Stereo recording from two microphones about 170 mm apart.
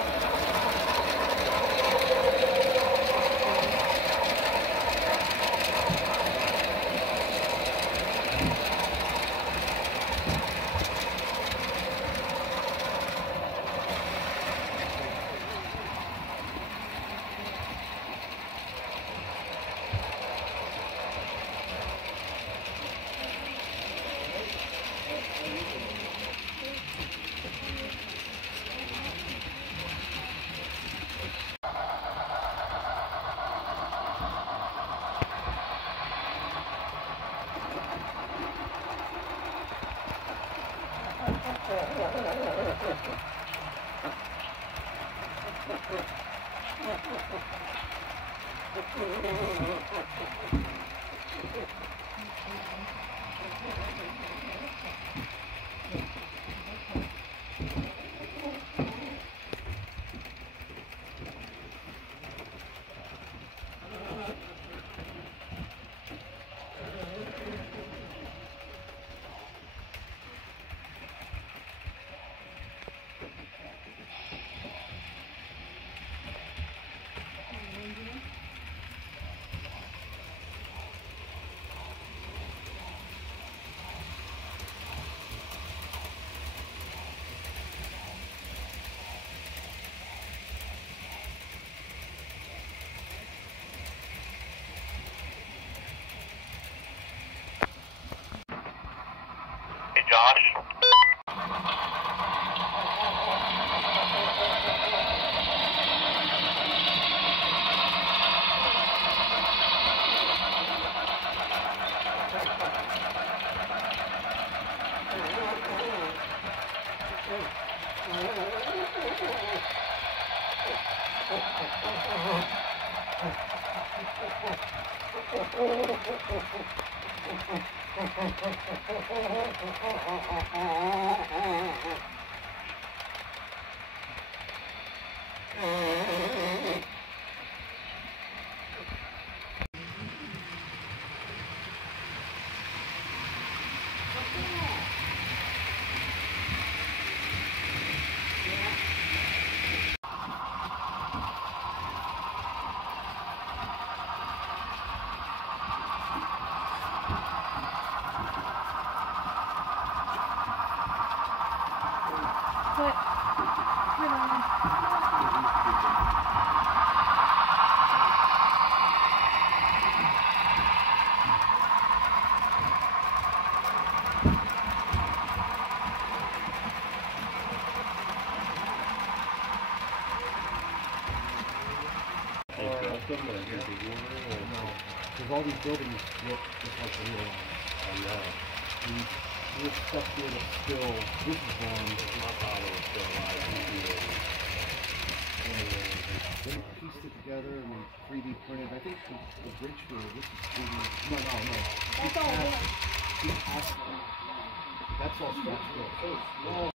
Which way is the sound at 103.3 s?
Centre (ahead or behind).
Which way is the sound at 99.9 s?
25° right (ahead or behind).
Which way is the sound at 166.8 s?
10° right (ahead or behind).